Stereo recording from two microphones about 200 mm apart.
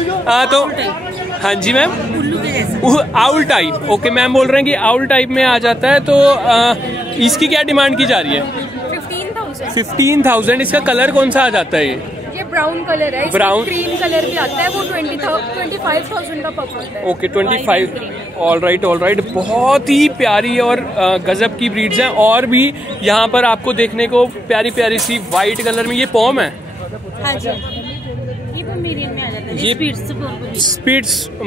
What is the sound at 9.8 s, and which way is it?
Speech, 15° right (ahead or behind).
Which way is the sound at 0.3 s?
Centre (ahead or behind).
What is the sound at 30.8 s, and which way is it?
Speech, 10° right (ahead or behind).